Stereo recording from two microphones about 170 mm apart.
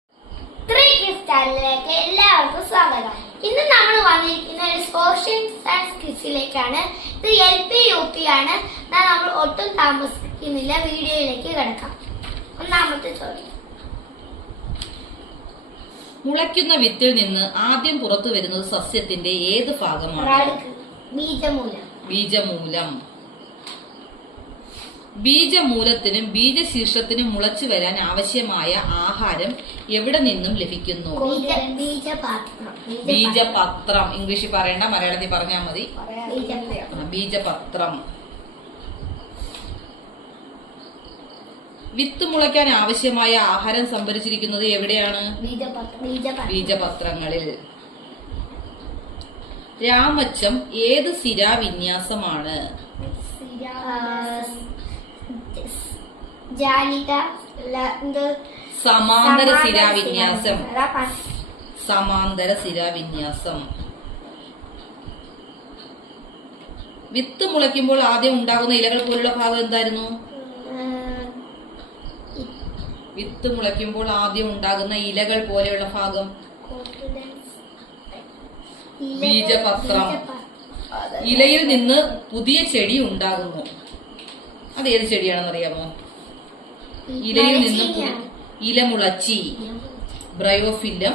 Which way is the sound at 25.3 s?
55° left (ahead or behind).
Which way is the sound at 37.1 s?
60° left (ahead or behind).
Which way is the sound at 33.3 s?
55° left (ahead or behind).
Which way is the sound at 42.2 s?
50° left (ahead or behind).